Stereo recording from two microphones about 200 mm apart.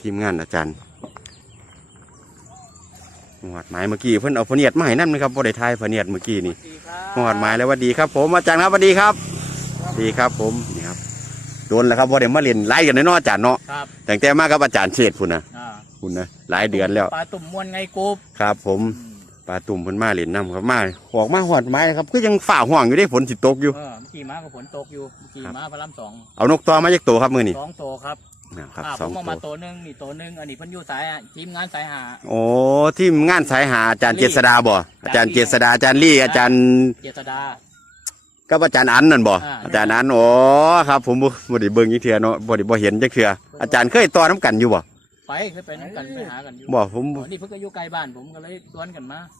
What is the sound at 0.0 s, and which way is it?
A man's voice, centre (ahead or behind).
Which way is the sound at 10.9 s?
50° left (ahead or behind).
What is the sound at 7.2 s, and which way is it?
A man's voice, centre (ahead or behind).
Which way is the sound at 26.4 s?
10° right (ahead or behind).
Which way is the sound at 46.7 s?
Centre (ahead or behind).